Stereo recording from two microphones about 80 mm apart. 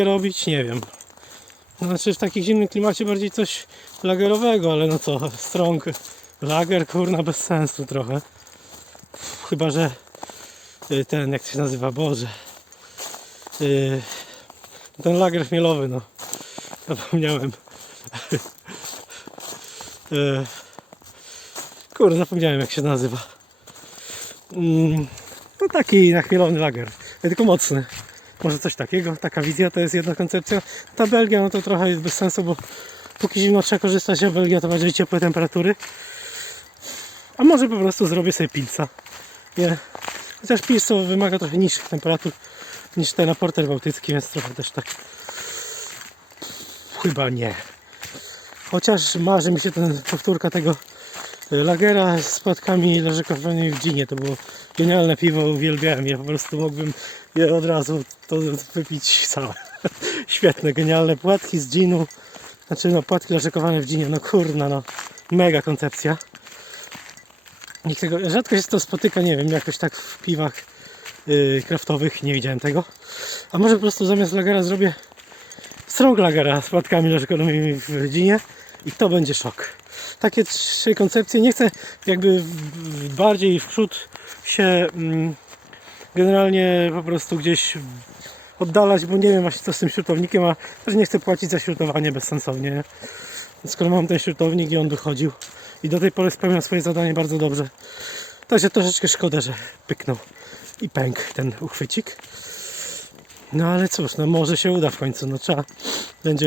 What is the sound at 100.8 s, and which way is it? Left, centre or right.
Speech, right.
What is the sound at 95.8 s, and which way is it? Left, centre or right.
Speech, right.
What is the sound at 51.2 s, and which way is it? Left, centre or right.
Speech, right.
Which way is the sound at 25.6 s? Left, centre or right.
Right.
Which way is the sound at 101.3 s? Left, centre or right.
Right.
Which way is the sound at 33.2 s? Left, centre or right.
Right.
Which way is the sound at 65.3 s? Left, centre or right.
Right.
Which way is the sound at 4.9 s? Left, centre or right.
Centre.